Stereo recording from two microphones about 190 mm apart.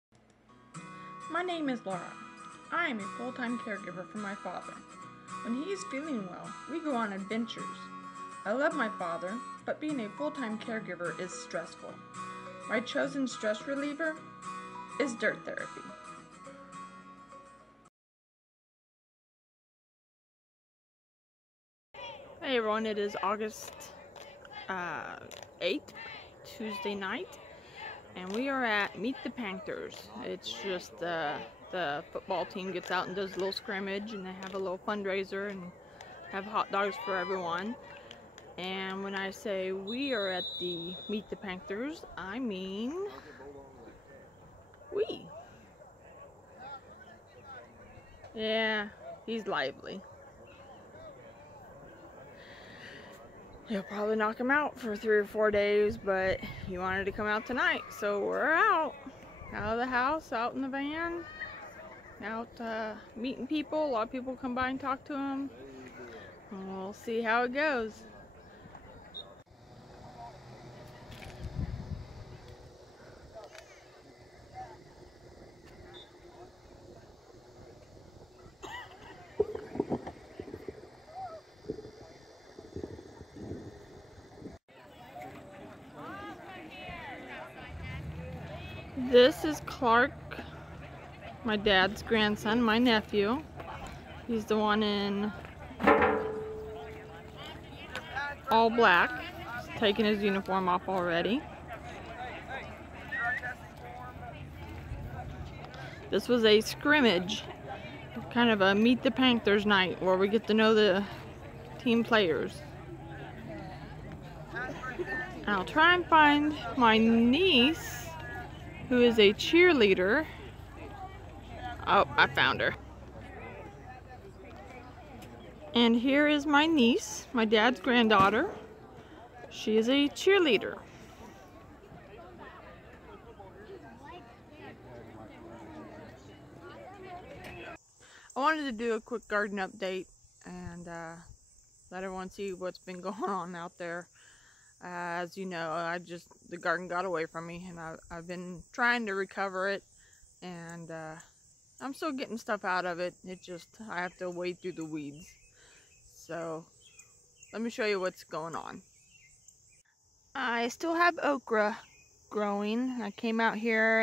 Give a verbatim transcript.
My name is Laura. I am a full-time caregiver for my father. When he is feeling well, we go on adventures. I love my father, but being a full-time caregiver is stressful. My chosen stress reliever is dirt therapy. Hey everyone, it is August uh, eighth, Tuesday night, and we are at Meet the Panthers. It's just uh, the football team gets out and does a little scrimmage, and they have a little fundraiser and have hot dogs for everyone. And when I say we are at the Meet the Panthers, I mean we. Yeah, he's lively. He'll probably knock him out for three or four days, but he wanted to come out tonight, so we're out. Out of the house, out in the van, out uh, meeting people. A lot of people come by and talk to him. And we'll see how it goes. This is Clark, my dad's grandson, my nephew. He's the one in all black. He's taking his uniform off already. This was a scrimmage, kind of a Meet the Panthers night where we get to know the team players. I'll try and find my niece, who is a cheerleader. Oh, I found her. And here is my niece, my dad's granddaughter. She is a cheerleader. I wanted to do a quick garden update and uh, let everyone see what's been going on out there. Uh, as you know, I just, the garden got away from me, and I, I've been trying to recover it, and uh, I'm still getting stuff out of it. It just, I have to wade through the weeds. So, let me show you what's going on. I still have okra growing. I came out here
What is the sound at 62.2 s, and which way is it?
Speech, centre (ahead or behind).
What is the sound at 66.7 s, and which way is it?
Speech, centre (ahead or behind).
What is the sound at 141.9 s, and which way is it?
Speech, centre (ahead or behind).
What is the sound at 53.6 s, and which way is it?
Speech, centre (ahead or behind).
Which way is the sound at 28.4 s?
5° left (ahead or behind).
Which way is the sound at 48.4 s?
10° right (ahead or behind).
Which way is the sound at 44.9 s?
10° right (ahead or behind).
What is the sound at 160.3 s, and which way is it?
Speech, centre (ahead or behind).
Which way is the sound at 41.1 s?
Centre (ahead or behind).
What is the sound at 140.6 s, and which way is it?
Cricket, centre (ahead or behind).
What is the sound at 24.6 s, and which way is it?
Speech, 5° left (ahead or behind).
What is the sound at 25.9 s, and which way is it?
Speech, 35° left (ahead or behind).